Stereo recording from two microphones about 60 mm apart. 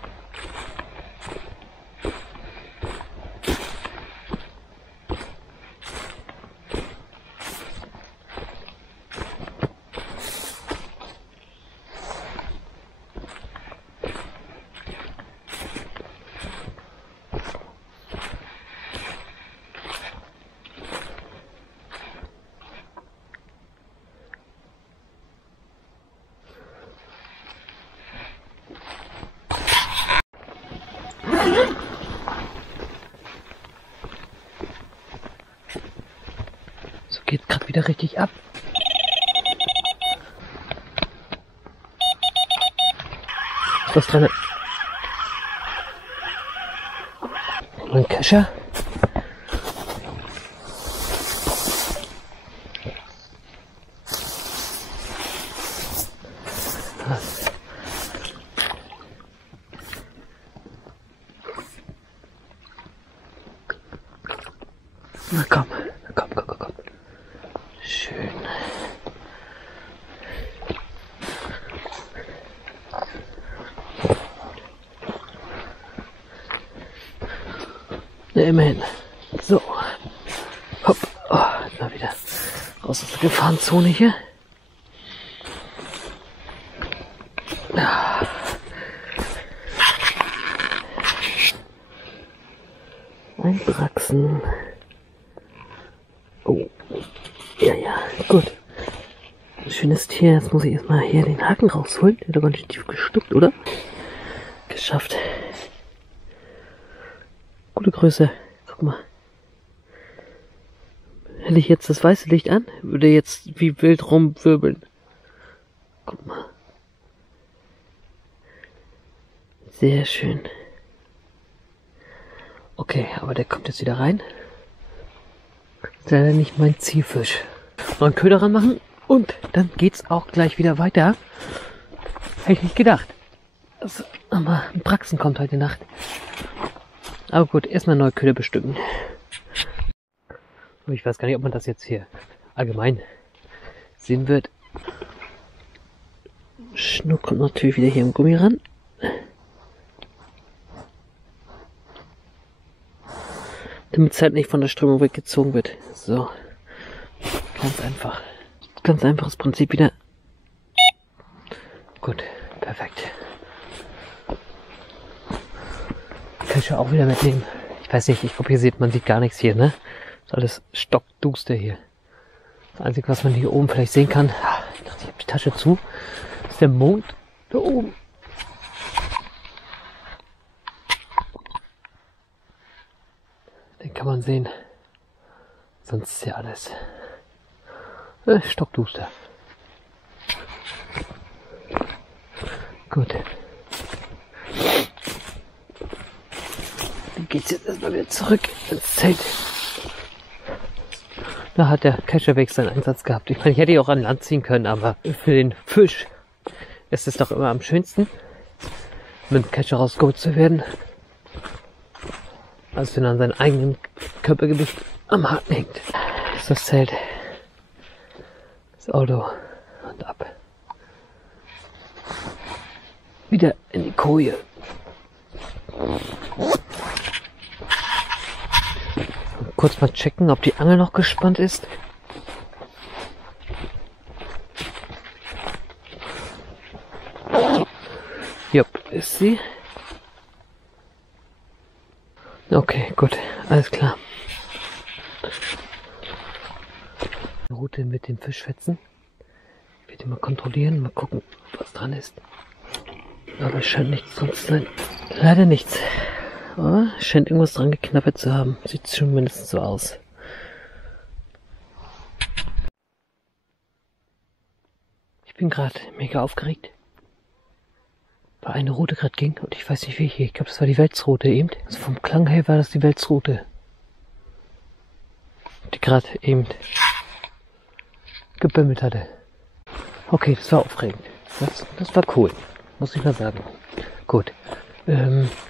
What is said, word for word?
Geht gerade wieder richtig ab. Ist was dran? Ein Kescher. Na komm, komm, komm, komm, komm. Schön. Ja, immerhin. So. Hopp. Oh, mal wieder raus aus der Gefahrenzone hier. Ja. Ein Brachsen. Oh. Ja, ja, gut. Ein schönes Tier. Jetzt muss ich erstmal hier den Haken rausholen. Der hat doch ganz schön tief gestuckt, oder? Geschafft. Gute Größe. Guck mal. Hätte ich jetzt das weiße Licht an, würde jetzt wie wild rumwirbeln. Guck mal. Sehr schön. Okay, aber der kommt jetzt wieder rein. Das ist leider nicht mein Zielfisch. Noch einen Köder ranmachen und dann geht's auch gleich wieder weiter. Hätte ich nicht gedacht. Also, aber ein Brachsen kommt heute Nacht. Aber gut, erstmal neue Köder bestücken. Ich weiß gar nicht, ob man das jetzt hier allgemein sehen wird. Schnuck kommt natürlich wieder hier im Gummi ran. Damit es halt nicht von der Strömung weggezogen wird. So. Ganz einfach. Ganz einfaches Prinzip wieder. Gut, perfekt. Kann ich ja auch wieder mitnehmen. Ich weiß nicht, ich glaube, hier sieht man sieht gar nichts hier, ne? Ist alles stockduster hier. Das Einzige, was man hier oben vielleicht sehen kann, ich dachte, ich habe die Tasche zu, ist der Mond da oben. Den kann man sehen. Sonst ist ja alles äh, stockduster. Gut. Dann geht's jetzt erstmal wieder zurück ins Zelt. Da hat der Kescherweg seinen Einsatz gehabt. Ich meine, ich hätte ihn auch an Land ziehen können, aber für den Fisch ist es doch immer am schönsten, mit dem Kescher rausgeholt zu werden, als wenn er an seinem eigenen Körpergewicht am Haken hängt. Das ist das Zelt, das Auto und ab. Wieder in die Koje. Kurz mal checken, ob die Angel noch gespannt ist. Jupp, ist sie. Okay, gut, alles klar. Route mit dem Fischfetzen. Ich werde mal kontrollieren, mal gucken, was dran ist. Aber es scheint nichts dran zu sein. Leider nichts. Oh, scheint irgendwas dran geknabbert zu haben. Sieht zumindest so aus. Ich bin gerade mega aufgeregt, weil eine Route gerade ging und ich weiß nicht welche. Ich glaube, das war die Welsroute eben. Also vom Klang her war das die Welsroute, die gerade eben gebimmelt hatte. Okay, das war aufregend. Das, das war cool, muss ich mal sagen. Gut. Ähm...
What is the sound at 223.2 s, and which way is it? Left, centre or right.
Speech, left.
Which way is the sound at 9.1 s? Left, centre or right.
Right.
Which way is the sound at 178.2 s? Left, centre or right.
Right.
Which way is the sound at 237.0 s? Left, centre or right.
Centre.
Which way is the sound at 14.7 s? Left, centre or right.
Right.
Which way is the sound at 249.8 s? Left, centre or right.
Centre.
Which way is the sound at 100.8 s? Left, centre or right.
Centre.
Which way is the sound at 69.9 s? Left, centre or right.
Right.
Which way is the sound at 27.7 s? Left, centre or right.
Right.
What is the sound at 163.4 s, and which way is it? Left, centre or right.
Vehicle, centre.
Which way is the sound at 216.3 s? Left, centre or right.
Centre.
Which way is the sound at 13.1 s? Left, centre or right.
Centre.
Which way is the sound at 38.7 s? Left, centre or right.
Centre.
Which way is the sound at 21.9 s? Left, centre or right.
Centre.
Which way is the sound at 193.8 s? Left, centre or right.
Centre.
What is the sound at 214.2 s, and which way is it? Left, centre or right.
Speech, centre.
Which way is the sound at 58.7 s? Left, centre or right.
Right.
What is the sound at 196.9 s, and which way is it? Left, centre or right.
Speech, centre.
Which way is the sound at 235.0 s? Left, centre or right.
Right.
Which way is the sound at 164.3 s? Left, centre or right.
Right.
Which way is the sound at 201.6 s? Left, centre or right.
Centre.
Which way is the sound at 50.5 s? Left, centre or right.
Right.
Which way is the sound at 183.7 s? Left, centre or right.
Left.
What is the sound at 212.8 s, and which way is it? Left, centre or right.
Speech, centre.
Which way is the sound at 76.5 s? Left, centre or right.
Left.